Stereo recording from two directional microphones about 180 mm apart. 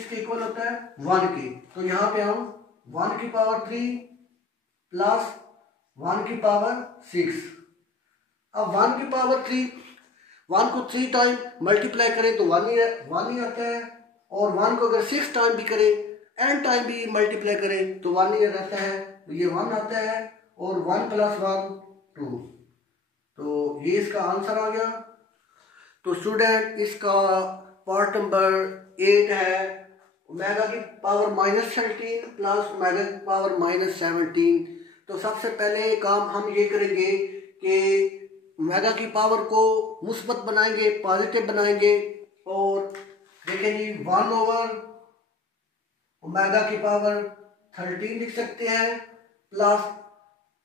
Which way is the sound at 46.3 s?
20° right (ahead or behind).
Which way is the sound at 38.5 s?
35° right (ahead or behind).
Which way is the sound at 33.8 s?
30° right (ahead or behind).